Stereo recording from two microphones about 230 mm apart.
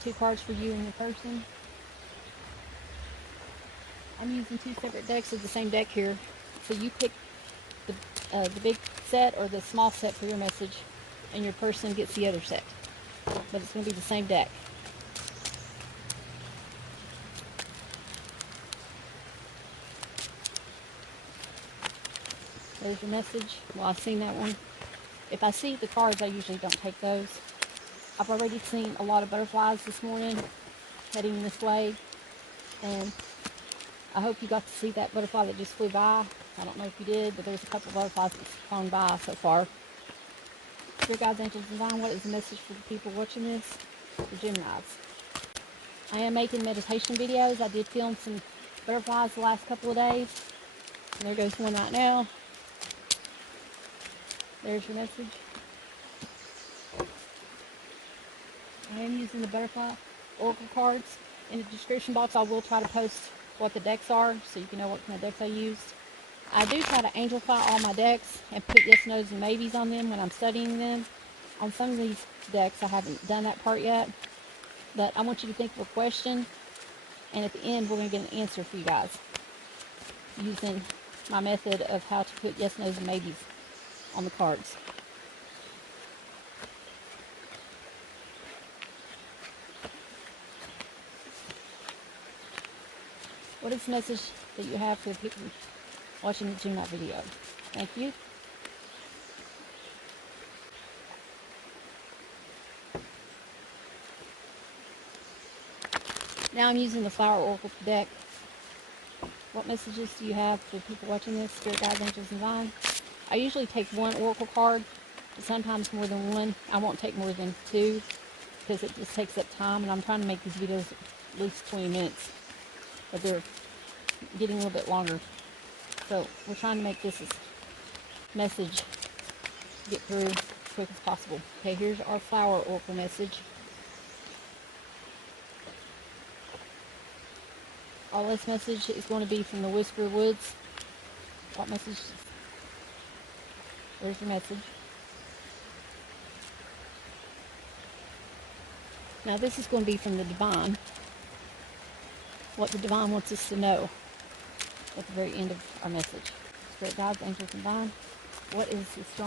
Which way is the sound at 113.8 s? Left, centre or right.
Right.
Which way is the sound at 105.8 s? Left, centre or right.
Centre.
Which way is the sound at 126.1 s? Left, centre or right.
Right.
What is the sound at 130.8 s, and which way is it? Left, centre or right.
Speech, right.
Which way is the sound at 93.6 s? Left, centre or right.
Right.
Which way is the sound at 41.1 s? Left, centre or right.
Right.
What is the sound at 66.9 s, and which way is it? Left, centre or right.
Speech, right.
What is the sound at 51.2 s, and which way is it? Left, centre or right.
Speech, right.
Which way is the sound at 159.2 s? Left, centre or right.
Right.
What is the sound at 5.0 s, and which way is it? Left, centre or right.
Speech, right.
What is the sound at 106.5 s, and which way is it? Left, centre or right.
Speech, right.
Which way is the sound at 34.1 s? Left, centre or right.
Right.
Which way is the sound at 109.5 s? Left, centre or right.
Right.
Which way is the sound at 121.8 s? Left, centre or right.
Right.